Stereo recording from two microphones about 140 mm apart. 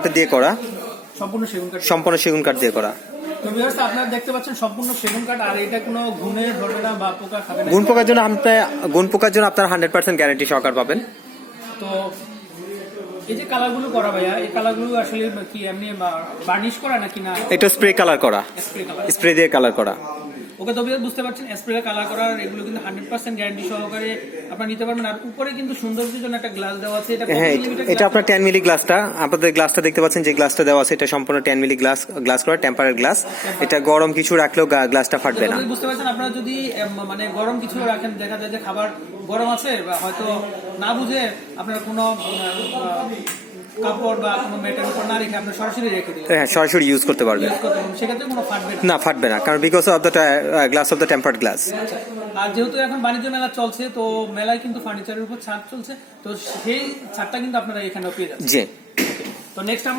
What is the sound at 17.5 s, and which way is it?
Speech, 10° left (ahead or behind).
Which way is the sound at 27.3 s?
15° left (ahead or behind).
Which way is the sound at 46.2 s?
20° left (ahead or behind).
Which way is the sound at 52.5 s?
35° left (ahead or behind).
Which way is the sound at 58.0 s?
25° left (ahead or behind).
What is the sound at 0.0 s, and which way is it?
A man's voice, 25° left (ahead or behind).